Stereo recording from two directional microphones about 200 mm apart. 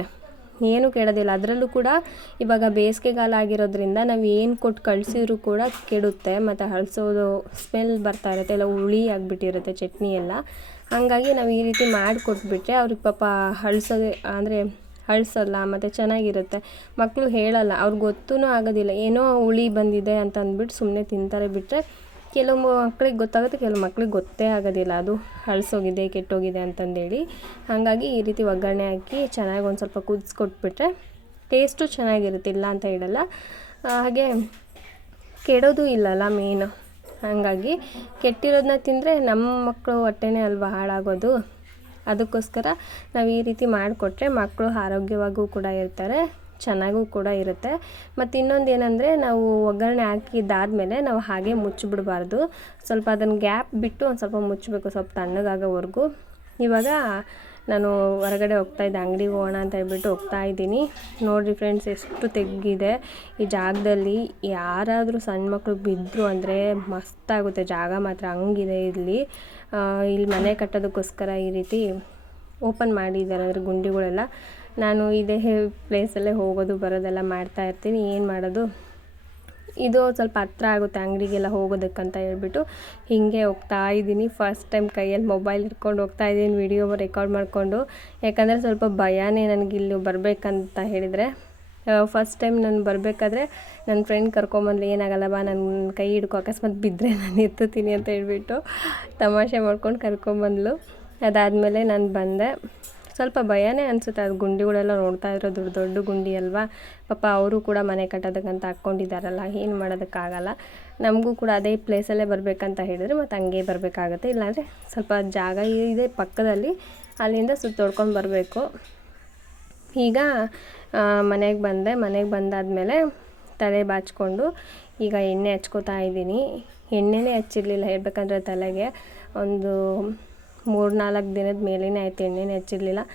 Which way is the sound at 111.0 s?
10° right (ahead or behind).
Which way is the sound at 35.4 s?
10° right (ahead or behind).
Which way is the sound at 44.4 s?
10° right (ahead or behind).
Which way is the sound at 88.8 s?
5° right (ahead or behind).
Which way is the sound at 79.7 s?
15° right (ahead or behind).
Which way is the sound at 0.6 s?
15° right (ahead or behind).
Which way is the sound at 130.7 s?
10° right (ahead or behind).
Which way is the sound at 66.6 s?
10° right (ahead or behind).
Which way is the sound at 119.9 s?
5° right (ahead or behind).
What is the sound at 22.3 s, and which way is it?
A woman's voice, 20° right (ahead or behind).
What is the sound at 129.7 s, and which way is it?
Speech, 25° right (ahead or behind).